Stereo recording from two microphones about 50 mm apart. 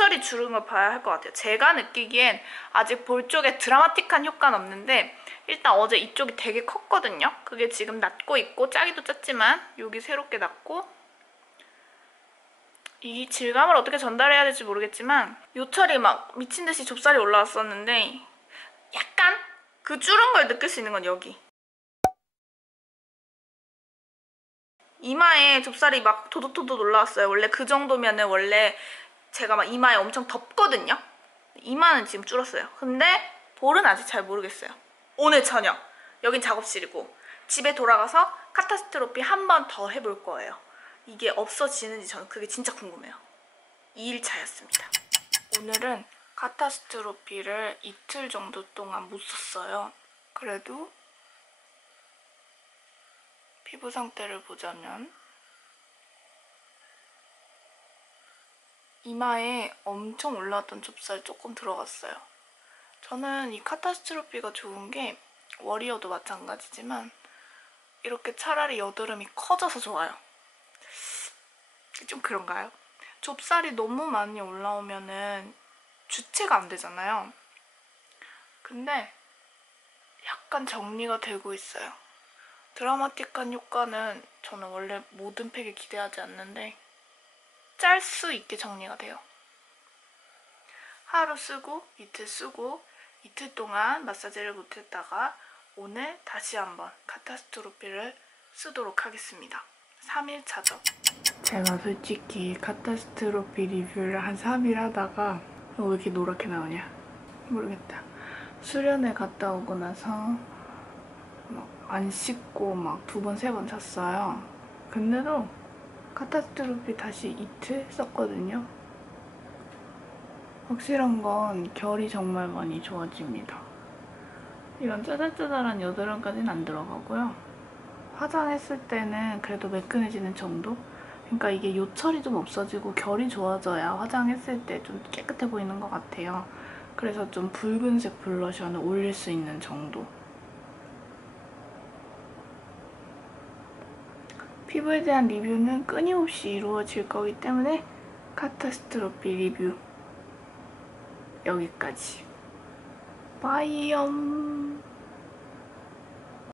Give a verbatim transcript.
특별히 주름을 봐야 할 것 같아요. 제가 느끼기엔 아직 볼 쪽에 드라마틱한 효과는 없는데 일단 어제 이쪽이 되게 컸거든요. 그게 지금 낮고 있고 짜기도 짰지만 여기 새롭게 낮고 이 질감을 어떻게 전달해야 될지 모르겠지만 요철이 막 미친듯이 좁쌀이 올라왔었는데 약간 그 줄은 걸 느낄 수 있는 건 여기. 이마에 좁쌀이 막 도도도도 올라왔어요. 원래 그 정도면은 원래 제가 막 이마에 엄청 덥거든요. 이마는 지금 줄었어요. 근데 볼은 아직 잘 모르겠어요. 오늘 저녁 여긴 작업실이고 집에 돌아가서 카타스트로피 한 번 더 해볼 거예요. 이게 없어지는지 저는 그게 진짜 궁금해요. 이 일 차였습니다. 오늘은 카타스트로피를 이틀 정도 동안 못 썼어요. 그래도 피부 상태를 보자면 이마에 엄청 올라왔던 좁쌀 조금 들어갔어요. 저는 이 카타스트로피가 좋은 게 워리어도 마찬가지지만 이렇게 차라리 여드름이 커져서 좋아요. 좀 그런가요? 좁쌀이 너무 많이 올라오면은 주체가 안 되잖아요. 근데 약간 정리가 되고 있어요. 드라마틱한 효과는 저는 원래 모든 팩에 기대하지 않는데 짤 수 있게 정리가 돼요. 하루 쓰고 이틀 쓰고 이틀 동안 마사지를 못했다가 오늘 다시 한번 카타스트로피를 쓰도록 하겠습니다. 삼 일 차죠. 제가 솔직히 카타스트로피 리뷰를 한 삼 일 하다가 왜 이렇게 노랗게 나오냐 모르겠다. 수련회 갔다 오고 나서 막 안 씻고 막 두 번, 세 번 잤어요. 근데도 카타스트로피 다시 이틀 썼거든요. 확실한 건 결이 정말 많이 좋아집니다. 이런 짜잘짜잘한 여드름까지는 안 들어가고요. 화장했을 때는 그래도 매끈해지는 정도? 그러니까 이게 요철이 좀 없어지고 결이 좋아져야 화장했을 때 좀 깨끗해 보이는 것 같아요. 그래서 좀 붉은색 블러셔는 올릴 수 있는 정도. 피부에 대한 리뷰는 끊임없이 이루어질 거기 때문에 카타스트로피 리뷰 여기까지. 빠이염.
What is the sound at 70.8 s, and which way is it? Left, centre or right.
Owl, centre.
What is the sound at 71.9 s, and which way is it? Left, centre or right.
Speech, centre.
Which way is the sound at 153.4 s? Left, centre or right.
Centre.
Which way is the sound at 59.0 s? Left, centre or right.
Centre.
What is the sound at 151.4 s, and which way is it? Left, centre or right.
A woman's voice, centre.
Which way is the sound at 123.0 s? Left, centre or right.
Right.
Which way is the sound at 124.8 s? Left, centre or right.
Centre.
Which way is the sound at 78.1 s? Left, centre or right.
Centre.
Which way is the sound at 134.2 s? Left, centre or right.
Centre.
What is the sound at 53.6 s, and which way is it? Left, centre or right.
Speech, centre.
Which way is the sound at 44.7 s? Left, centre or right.
Centre.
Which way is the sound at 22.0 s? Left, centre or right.
Centre.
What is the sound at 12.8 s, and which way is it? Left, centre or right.
A woman's voice, centre.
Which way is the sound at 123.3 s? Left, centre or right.
Centre.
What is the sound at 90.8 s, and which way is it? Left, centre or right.
Speech, centre.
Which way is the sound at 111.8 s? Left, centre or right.
Centre.